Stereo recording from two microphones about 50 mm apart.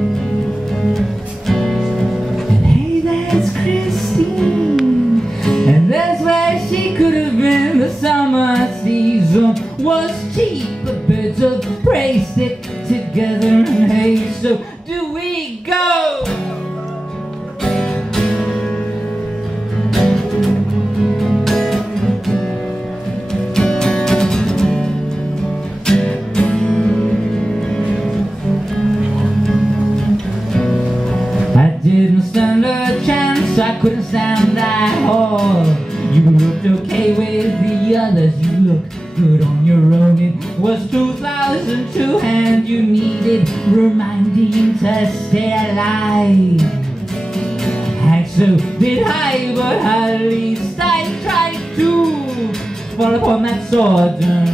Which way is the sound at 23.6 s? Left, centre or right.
Centre.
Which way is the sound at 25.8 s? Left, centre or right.
Centre.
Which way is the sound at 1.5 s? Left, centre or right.
Centre.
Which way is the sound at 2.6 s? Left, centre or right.
Centre.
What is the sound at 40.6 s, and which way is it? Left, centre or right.
Music, centre.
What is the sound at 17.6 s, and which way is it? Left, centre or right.
Music, centre.